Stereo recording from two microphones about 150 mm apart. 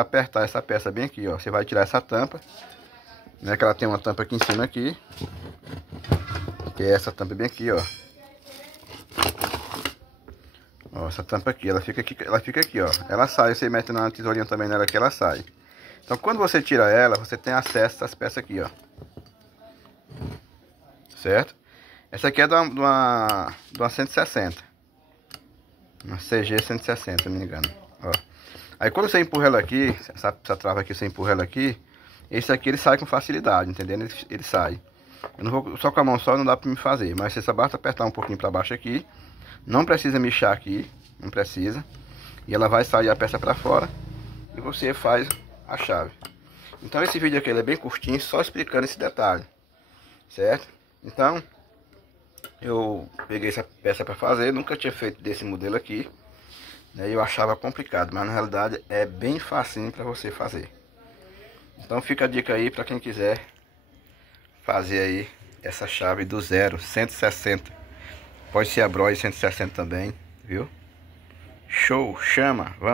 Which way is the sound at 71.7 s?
5° left (ahead or behind).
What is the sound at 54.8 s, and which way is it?
Speech, 10° left (ahead or behind).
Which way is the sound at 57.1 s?
15° left (ahead or behind).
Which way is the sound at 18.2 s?
15° left (ahead or behind).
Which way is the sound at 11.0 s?
10° left (ahead or behind).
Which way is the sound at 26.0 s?
10° left (ahead or behind).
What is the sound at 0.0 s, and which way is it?
Speech, 10° left (ahead or behind).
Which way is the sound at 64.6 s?
5° left (ahead or behind).